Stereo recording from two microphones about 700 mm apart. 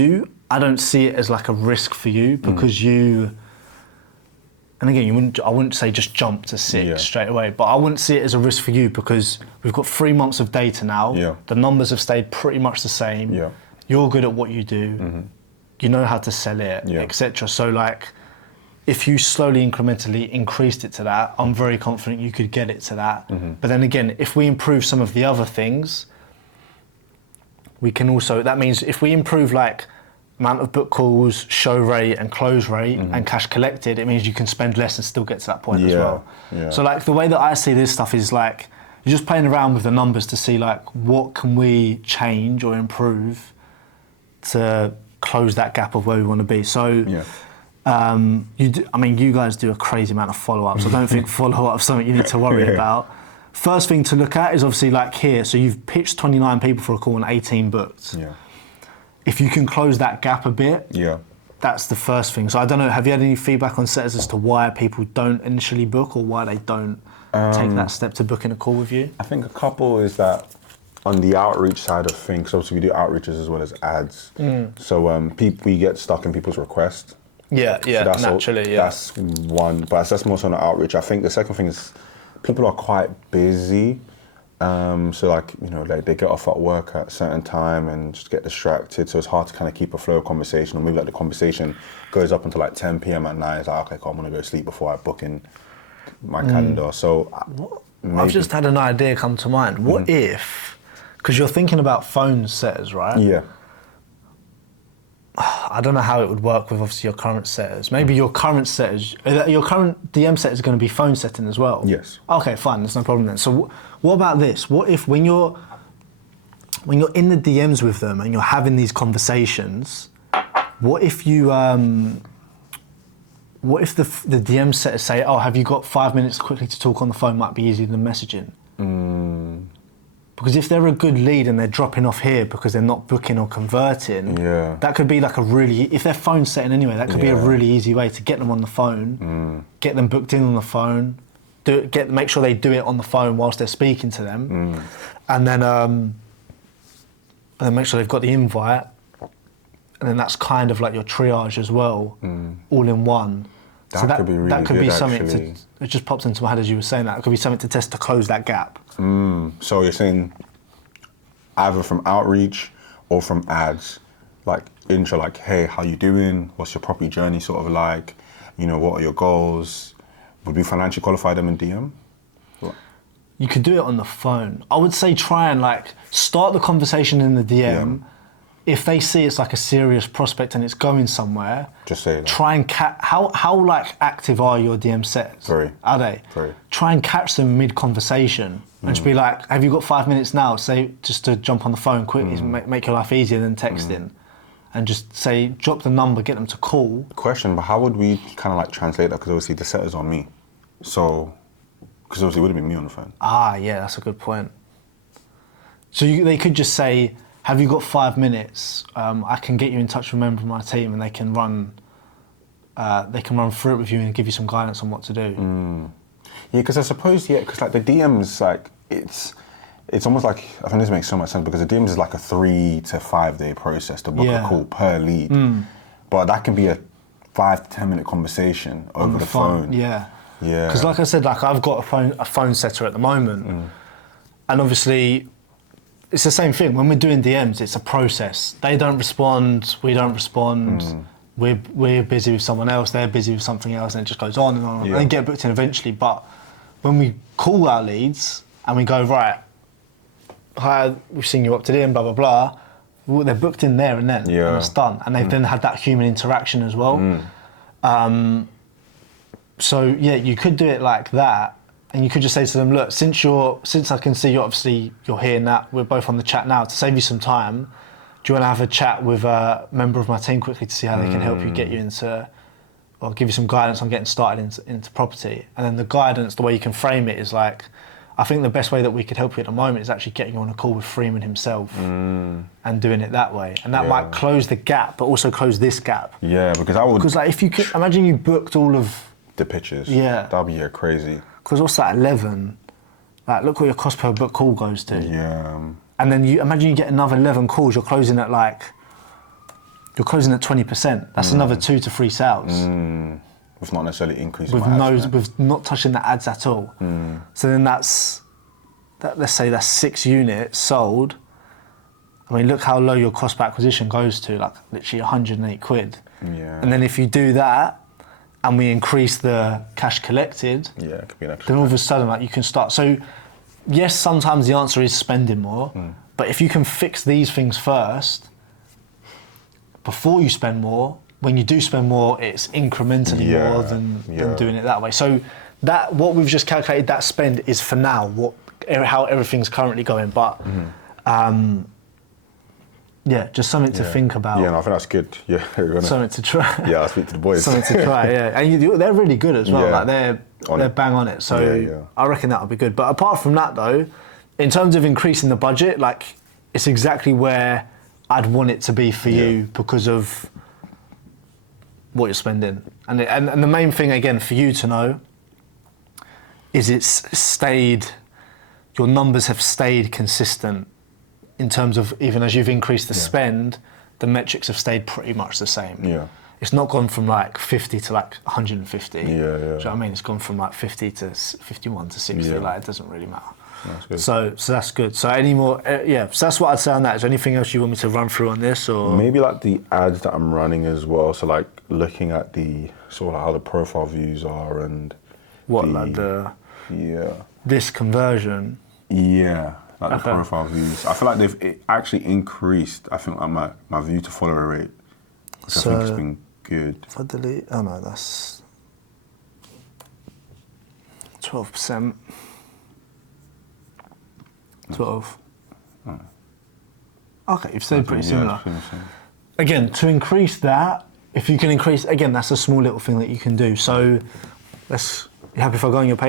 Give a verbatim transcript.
You, I don't see it as like a risk for you because mm. you, and again, you wouldn't, I wouldn't say just jump to six yeah. straight away, but I wouldn't see it as a risk for you because we've got three months of data now. Yeah. The numbers have stayed pretty much the same. Yeah. You're good at what you do. Mm-hmm. You know how to sell it, yeah. et cetera. So like, if you slowly, incrementally increased it to that, I'm very confident you could get it to that. Mm-hmm. But then again, if we improve some of the other things, we can also, that means if we improve like amount of book calls, show rate and close rate mm-hmm. and cash collected, it means you can spend less and still get to that point yeah. as well. Yeah. So like the way that I see this stuff is like, you're just playing around with the numbers to see like, what can we change or improve to close that gap of where we want to be. So, yeah. um, you do, I mean, you guys do a crazy amount of follow-ups. I don't think follow-up is something you need to worry yeah. about. First thing to look at is obviously like here. So you've pitched twenty-nine people for a call and eighteen booked. Yeah. If you can close that gap a bit, yeah. that's the first thing. So I don't know, have you had any feedback on setters as to why people don't initially book or why they don't um, take that step to booking a call with you? I think a couple is that on the outreach side of things, obviously we do outreaches as well as ads. Mm. So um, people, we get stuck in people's requests. Yeah, yeah, so that's naturally, all, yeah. That's one, but that's more so on the outreach. I think the second thing is people are quite busy. Um, so like, you know, like they get off at work at a certain time and just get distracted. So it's hard to kind of keep a flow of conversation, or maybe like the conversation goes up until like ten p.m. at night. It's like, okay, cool, I'm gonna go sleep before I book in my mm. calendar. So what? I've just had an idea come to mind. What mm. if, because you're thinking about phone setters, right? Yeah. I don't know how it would work with obviously your current setters. Maybe your current setters, your current D M setters are going to be phone setting as well? Yes. Okay, fine, there's no problem then. So what about this? What if when you're, when you're in the D Ms with them and you're having these conversations, what if you, um, what if the, the D M setters say, oh, have you got five minutes quickly to talk on the phone? Might be easier than messaging. Mm. Because if they're a good lead and they're dropping off here because they're not booking or converting, yeah. that could be like a really, if they're phone setting anyway, that could yeah. be a really easy way to get them on the phone, mm. get them booked in on the phone, do get make sure they do it on the phone whilst they're speaking to them, mm. and then um, and then make sure they've got the invite, and then that's kind of like your triage as well, mm. all in one. That, so that could be really that could good, be something actually. to. It just pops into my head as you were saying that. It could be something to test to close that gap. Mm. So you're saying either from outreach or from ads, like intro, like, hey, how you doing? What's your property journey sort of like? You know, what are your goals? Would we financially qualify them in D M? What? You could do it on the phone. I would say try and like start the conversation in the D M. Yeah. If they see it's like a serious prospect and it's going somewhere, just say that. Try and catch, how, how like active are your D M sets? Very. Are they? Very. Try and catch them mid-conversation mm. and just be like, have you got five minutes now? Say, just to jump on the phone quickly, mm. make, make your life easier than texting. Mm. And just say, drop the number, get them to call. Question, but how would we kind of like translate that? Because obviously the setter's on me. So, because obviously it would have been me on the phone. Ah, yeah, that's a good point. So you, they could just say, have you got five minutes? Um, I can get you in touch with a member of my team, and they can run. Uh, they can run through it with you and give you some guidance on what to do. Mm. Yeah, because I suppose yeah, because like the D Ms, like it's It's almost like, I think this makes so much sense because the D Ms is like a three to five day process to book yeah. a call per lead. Mm. But that can be a five to ten minute conversation over On the, the phone. phone. Yeah. Yeah. Because like I said, like I've got a phone, a phone setter at the moment. Mm. And obviously, it's the same thing. When we're doing D Ms, it's a process. They don't respond, we don't respond. Mm. We're, we're busy with someone else, they're busy with something else, and it just goes on and on. Yeah. And get booked in eventually. But when we call our leads and we go, right, hi, we've seen you up to D M, blah, blah, blah, well, they're booked in there and then, yeah. and it's done. And they've mm. then had that human interaction as well. Mm. Um, so yeah, you could do it like that. And you could just say to them, look, since you're, since I can see you obviously you're here now, we're both on the chat now, to save you some time, do you want to have a chat with a member of my team quickly to see how mm. they can help you get you into, or give you some guidance on getting started into, into property? And then the guidance, the way you can frame it is like, I think the best way that we could help you at the moment is actually getting you on a call with Freeman himself mm. and doing it that way. And that yeah. might close the gap, but also close this gap. Yeah, because I would... Because like if you could, imagine you booked all of... the pitches. Yeah. That'd be yeah, crazy. Because what's that, eleven? Like, look what your cost per book call goes to. Yeah. And then you imagine you get another eleven calls, you're closing at like, you're closing at twenty percent. That's mm. another two to three sales. Mm. With not necessarily increasing with my ads, no, with not touching the ads at all. Mm. So then that's, that, let's say that's six units sold. I mean, look how low your cost per acquisition goes to, like literally one hundred and eight quid. Yeah. And then if you do that, and we increase the cash collected, yeah, it could be an extra then all of a sudden like you can start. So yes, sometimes the answer is spending more, mm. but if you can fix these things first, before you spend more, when you do spend more, it's incrementally yeah, more than, yeah. than doing it that way. So that what we've just calculated, that spend is for now, what how everything's currently going, but mm. um, yeah, just something to yeah. think about. Yeah, no, I think that's good. Yeah, gonna, something to try. Yeah, I'll speak to the boys. Something to try. Yeah, and you, they're really good as well. Yeah. Like they're on they're it. bang on it. So yeah, yeah. I reckon that'll be good. But apart from that, though, in terms of increasing the budget, like it's exactly where I'd want it to be for yeah. you because of what you're spending. And, it, and and the main thing again for you to know is it's stayed. Your numbers have stayed consistent. In terms of even as you've increased the yeah. spend, the metrics have stayed pretty much the same. Yeah. It's not gone from like fifty to like one hundred fifty. Yeah, yeah. Do you know what I mean? It's gone from like fifty to fifty-one to sixty. Yeah. Like it doesn't really matter. That's good. So, so that's good. So any more? Uh, yeah. So that's what I'd say on that. Is there anything else you want me to run through on this, or maybe like the ads that I'm running as well? So like looking at the sort of how the profile views are and what the, like the yeah this conversion. Yeah. Like okay. the profile views. I feel like they've actually increased, I think, like my, my view to follower rate, which so, I think has been good. If I delete, oh no, that's twelve percent. twelve. Oh. Okay, you've stayed pretty similar. Yeah, again, to increase that, if you can increase, again, that's a small little thing that you can do. So, let's, you happy if I go on your page?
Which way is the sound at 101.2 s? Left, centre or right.
Right.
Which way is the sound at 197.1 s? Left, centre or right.
Left.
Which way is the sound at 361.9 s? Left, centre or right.
Right.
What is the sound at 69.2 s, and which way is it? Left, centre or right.
Speech, left.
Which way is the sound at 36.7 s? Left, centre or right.
Right.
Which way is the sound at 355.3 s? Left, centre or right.
Right.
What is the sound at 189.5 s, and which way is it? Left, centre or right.
Speech, right.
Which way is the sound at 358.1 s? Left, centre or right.
Right.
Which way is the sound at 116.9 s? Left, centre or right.
Right.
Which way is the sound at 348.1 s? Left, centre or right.
Right.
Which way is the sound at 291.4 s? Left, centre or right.
Right.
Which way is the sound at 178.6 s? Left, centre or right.
Right.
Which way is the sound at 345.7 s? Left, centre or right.
Right.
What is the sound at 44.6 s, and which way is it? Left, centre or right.
Speech, right.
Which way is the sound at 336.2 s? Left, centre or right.
Right.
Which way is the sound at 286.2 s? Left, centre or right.
Left.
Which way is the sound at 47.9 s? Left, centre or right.
Right.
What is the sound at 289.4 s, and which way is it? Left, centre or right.
Speech, left.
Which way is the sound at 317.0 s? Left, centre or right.
Right.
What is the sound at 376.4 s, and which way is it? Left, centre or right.
Speech, right.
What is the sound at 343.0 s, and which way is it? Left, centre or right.
Speech, right.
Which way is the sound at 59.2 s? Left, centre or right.
Right.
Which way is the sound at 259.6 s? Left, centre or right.
Right.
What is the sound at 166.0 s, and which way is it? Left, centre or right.
Speech, left.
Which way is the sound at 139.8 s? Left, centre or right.
Right.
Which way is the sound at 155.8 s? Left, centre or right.
Right.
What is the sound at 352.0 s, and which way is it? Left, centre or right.
Speech, right.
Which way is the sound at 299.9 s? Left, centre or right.
Right.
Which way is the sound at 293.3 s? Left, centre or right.
Right.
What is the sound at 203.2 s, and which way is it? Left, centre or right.
Speech, right.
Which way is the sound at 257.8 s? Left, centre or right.
Right.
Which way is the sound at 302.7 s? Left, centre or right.
Left.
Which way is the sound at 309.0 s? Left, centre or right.
Right.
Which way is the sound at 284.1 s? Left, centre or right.
Right.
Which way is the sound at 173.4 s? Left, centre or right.
Right.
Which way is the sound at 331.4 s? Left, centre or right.
Right.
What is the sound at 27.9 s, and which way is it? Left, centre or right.
Speech, right.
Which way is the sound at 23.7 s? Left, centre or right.
Right.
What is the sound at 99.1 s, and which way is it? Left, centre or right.
Speech, right.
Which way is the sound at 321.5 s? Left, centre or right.
Right.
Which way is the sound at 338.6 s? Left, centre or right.
Right.